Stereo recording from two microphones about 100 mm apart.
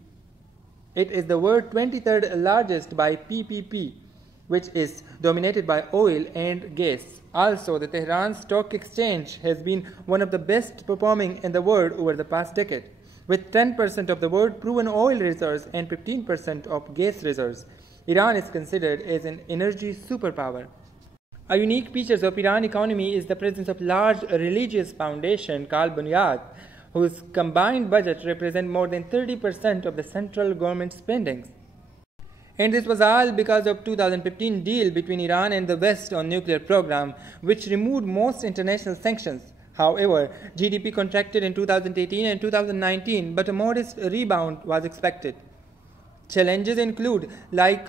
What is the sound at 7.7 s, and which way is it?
A woman's voice, 20° right (ahead or behind).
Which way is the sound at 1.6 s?
35° right (ahead or behind).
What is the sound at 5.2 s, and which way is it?
Speech, 30° right (ahead or behind).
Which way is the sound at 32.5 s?
25° right (ahead or behind).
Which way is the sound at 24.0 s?
10° right (ahead or behind).